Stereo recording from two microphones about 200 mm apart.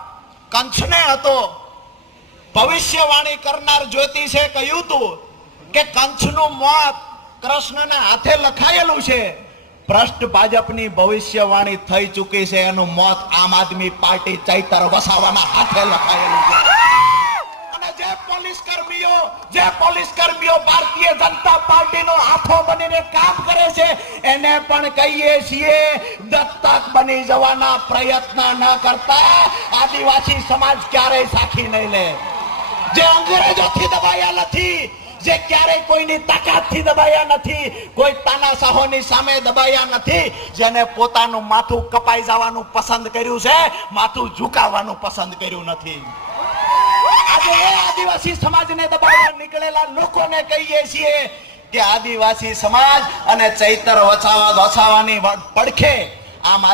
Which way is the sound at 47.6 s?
50° right (ahead or behind).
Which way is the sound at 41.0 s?
Centre (ahead or behind).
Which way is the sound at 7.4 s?
30° right (ahead or behind).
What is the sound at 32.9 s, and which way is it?
Music, 55° right (ahead or behind).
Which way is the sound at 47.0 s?
40° left (ahead or behind).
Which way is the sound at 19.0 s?
55° right (ahead or behind).